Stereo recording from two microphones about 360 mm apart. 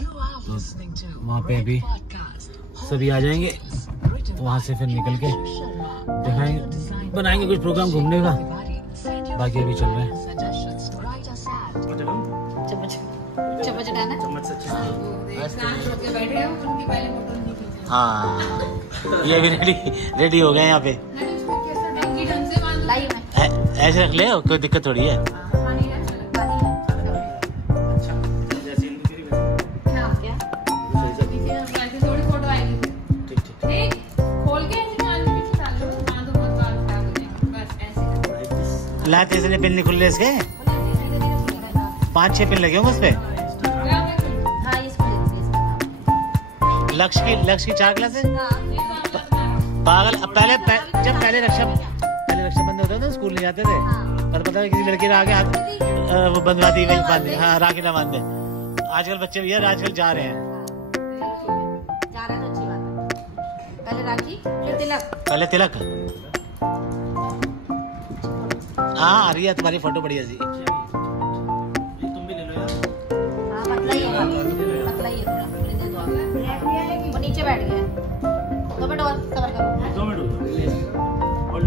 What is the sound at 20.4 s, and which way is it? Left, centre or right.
Music, centre.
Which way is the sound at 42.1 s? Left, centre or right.
Right.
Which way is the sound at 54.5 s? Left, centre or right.
Right.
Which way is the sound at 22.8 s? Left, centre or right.
Centre.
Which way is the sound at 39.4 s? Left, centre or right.
Right.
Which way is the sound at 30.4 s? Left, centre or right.
Centre.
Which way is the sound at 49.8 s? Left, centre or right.
Centre.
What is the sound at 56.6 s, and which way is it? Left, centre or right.
Speech, right.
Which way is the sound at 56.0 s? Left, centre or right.
Right.